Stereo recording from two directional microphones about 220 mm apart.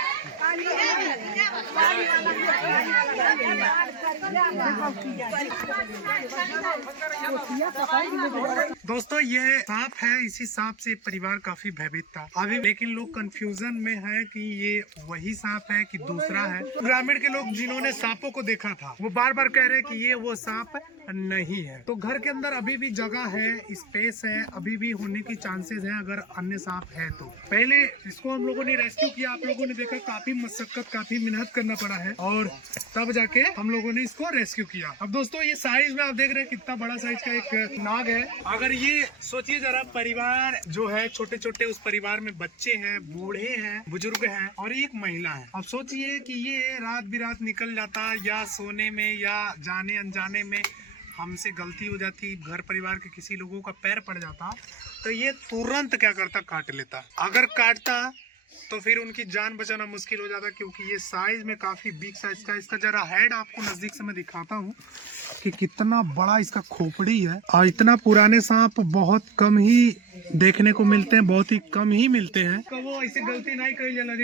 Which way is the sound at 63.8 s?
5° right (ahead or behind).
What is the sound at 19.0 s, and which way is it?
Speech, 10° left (ahead or behind).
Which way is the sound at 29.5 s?
30° right (ahead or behind).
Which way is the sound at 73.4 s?
10° left (ahead or behind).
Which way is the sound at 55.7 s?
10° left (ahead or behind).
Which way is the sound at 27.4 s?
15° left (ahead or behind).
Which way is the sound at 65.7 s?
25° right (ahead or behind).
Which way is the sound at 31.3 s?
10° left (ahead or behind).